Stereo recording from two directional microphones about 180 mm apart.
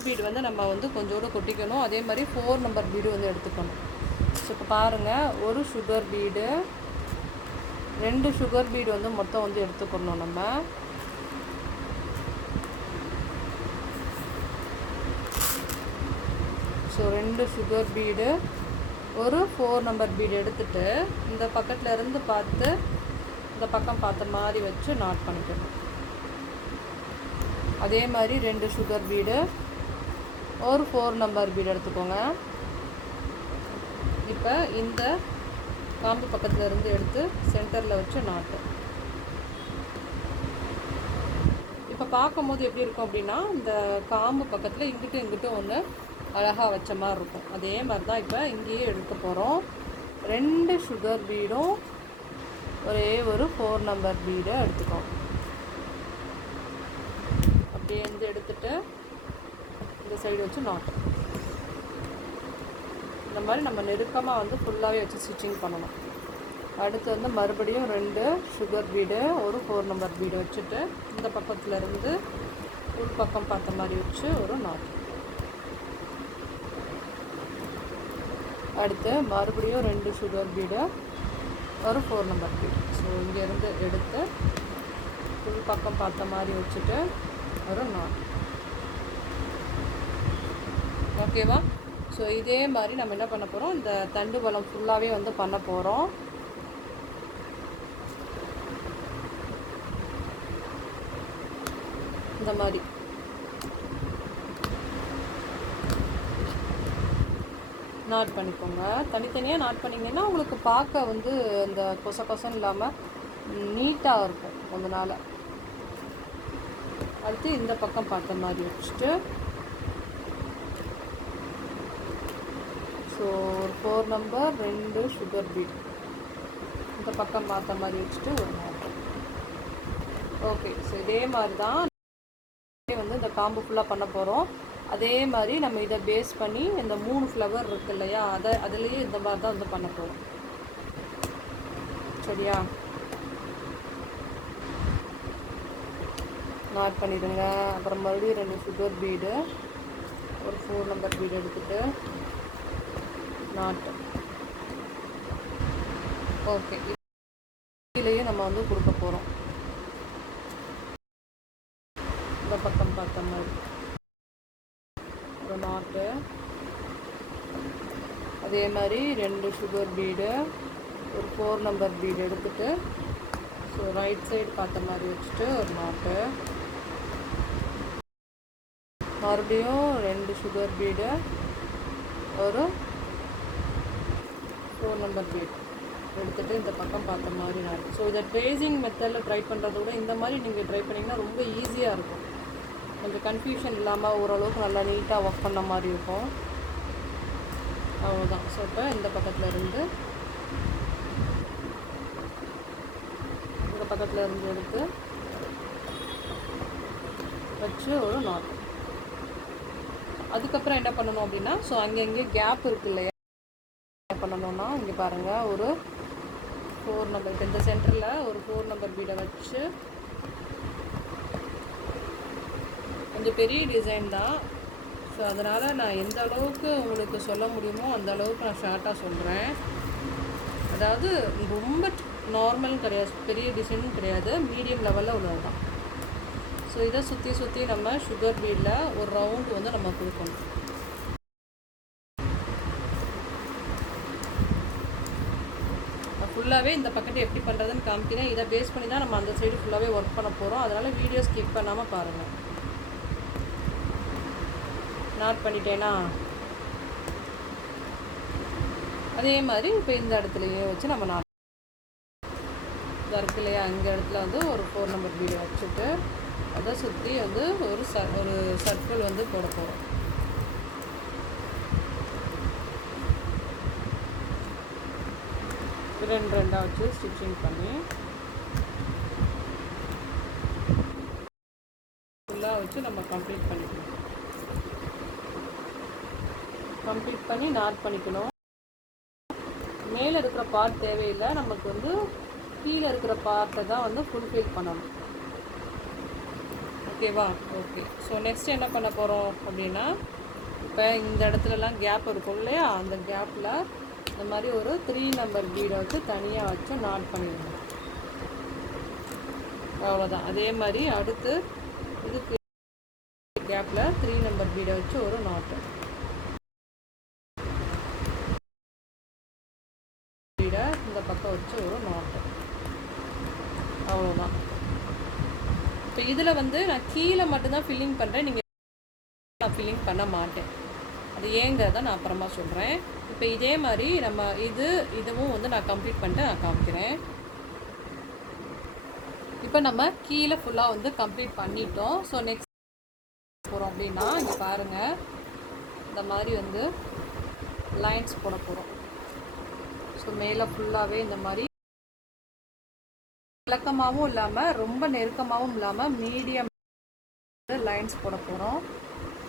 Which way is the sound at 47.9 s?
25° left (ahead or behind).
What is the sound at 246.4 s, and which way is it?
Speech, 40° left (ahead or behind).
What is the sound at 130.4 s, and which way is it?
Speech, 15° left (ahead or behind).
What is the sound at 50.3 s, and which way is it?
Speech, 15° left (ahead or behind).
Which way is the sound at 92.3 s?
25° left (ahead or behind).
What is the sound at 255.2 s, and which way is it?
Speech, 25° left (ahead or behind).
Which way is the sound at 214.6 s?
15° left (ahead or behind).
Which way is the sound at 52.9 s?
10° left (ahead or behind).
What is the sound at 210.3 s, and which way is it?
Speech, 25° left (ahead or behind).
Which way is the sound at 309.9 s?
30° left (ahead or behind).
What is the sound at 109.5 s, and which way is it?
Speech, 20° left (ahead or behind).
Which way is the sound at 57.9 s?
25° left (ahead or behind).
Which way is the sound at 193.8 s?
20° left (ahead or behind).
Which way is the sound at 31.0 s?
15° left (ahead or behind).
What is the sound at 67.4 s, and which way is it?
Speech, 15° left (ahead or behind).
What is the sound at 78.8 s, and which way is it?
Speech, 15° left (ahead or behind).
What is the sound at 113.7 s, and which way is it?
Speech, 15° left (ahead or behind).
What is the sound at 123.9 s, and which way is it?
Speech, 15° left (ahead or behind).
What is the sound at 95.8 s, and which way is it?
Speech, 15° left (ahead or behind).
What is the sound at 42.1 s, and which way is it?
Speech, 25° left (ahead or behind).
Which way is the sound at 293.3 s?
15° left (ahead or behind).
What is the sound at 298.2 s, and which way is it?
Speech, 30° left (ahead or behind).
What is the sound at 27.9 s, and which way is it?
Speech, 20° left (ahead or behind).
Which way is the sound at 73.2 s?
25° left (ahead or behind).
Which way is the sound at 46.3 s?
30° left (ahead or behind).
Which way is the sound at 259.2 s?
25° left (ahead or behind).